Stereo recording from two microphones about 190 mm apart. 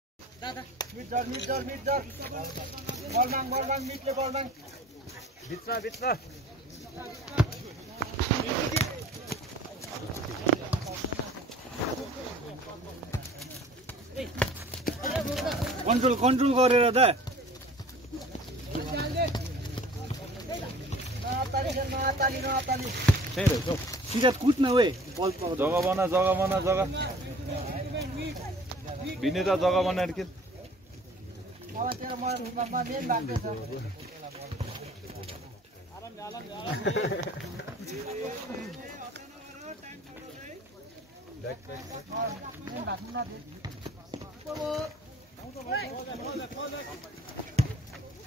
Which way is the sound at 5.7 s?
60° left (ahead or behind).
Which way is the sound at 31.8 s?
45° right (ahead or behind).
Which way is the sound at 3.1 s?
50° right (ahead or behind).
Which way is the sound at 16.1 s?
35° right (ahead or behind).